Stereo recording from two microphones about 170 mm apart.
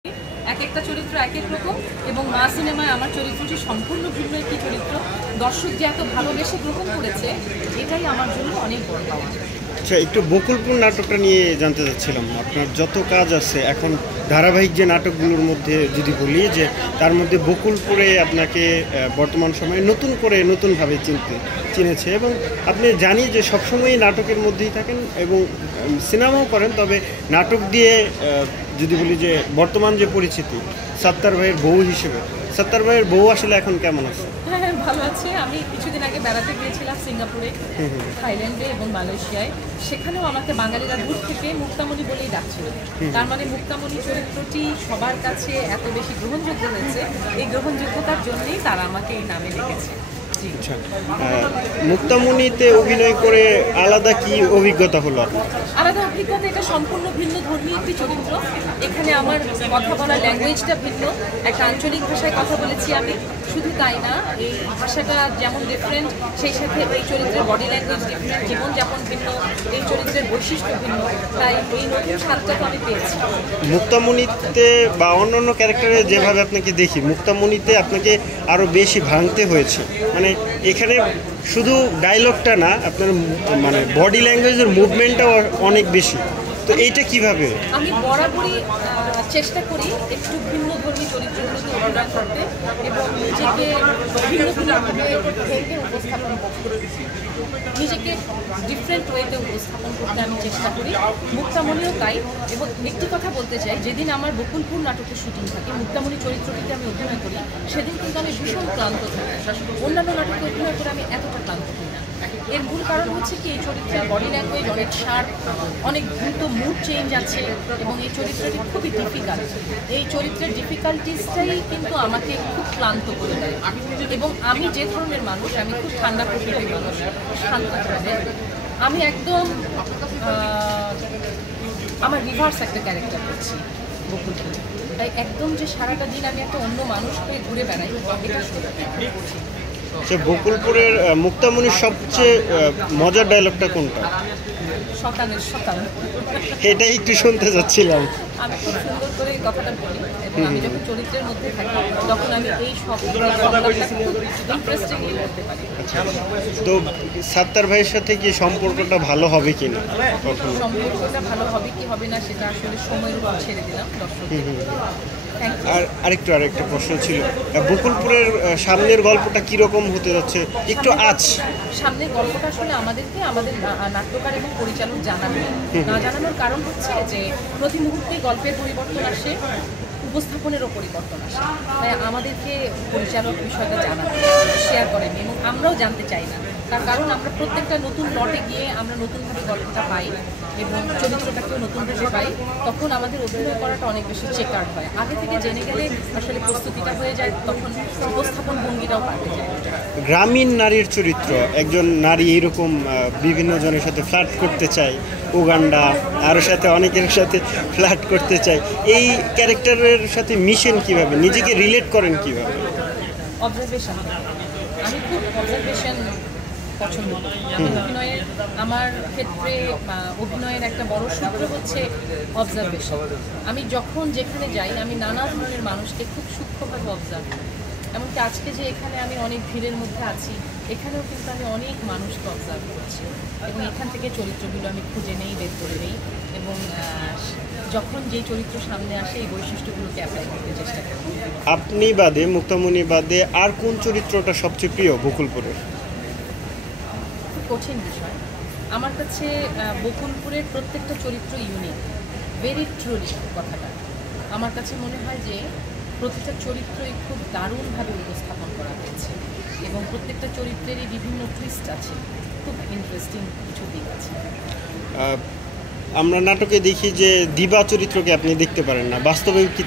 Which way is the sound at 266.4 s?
60° left (ahead or behind).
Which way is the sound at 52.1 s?
70° left (ahead or behind).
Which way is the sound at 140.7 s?
45° left (ahead or behind).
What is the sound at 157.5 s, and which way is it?
Speech, 40° left (ahead or behind).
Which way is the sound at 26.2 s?
75° left (ahead or behind).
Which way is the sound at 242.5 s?
55° left (ahead or behind).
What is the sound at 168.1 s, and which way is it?
Speech, 45° left (ahead or behind).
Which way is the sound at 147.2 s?
40° left (ahead or behind).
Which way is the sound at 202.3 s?
50° left (ahead or behind).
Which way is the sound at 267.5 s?
60° left (ahead or behind).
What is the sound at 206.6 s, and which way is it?
Speech, 40° left (ahead or behind).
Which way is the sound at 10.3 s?
65° left (ahead or behind).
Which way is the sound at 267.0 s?
35° left (ahead or behind).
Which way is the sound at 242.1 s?
35° left (ahead or behind).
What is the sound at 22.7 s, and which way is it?
A man's voice, 80° left.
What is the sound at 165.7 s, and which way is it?
Speech, 45° left (ahead or behind).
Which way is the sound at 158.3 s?
55° left (ahead or behind).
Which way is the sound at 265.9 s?
45° left (ahead or behind).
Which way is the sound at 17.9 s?
80° left.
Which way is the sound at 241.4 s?
55° left (ahead or behind).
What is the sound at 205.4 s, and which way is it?
Speech, 50° left (ahead or behind).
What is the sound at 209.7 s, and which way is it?
Speech, 50° left (ahead or behind).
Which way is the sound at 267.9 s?
40° left (ahead or behind).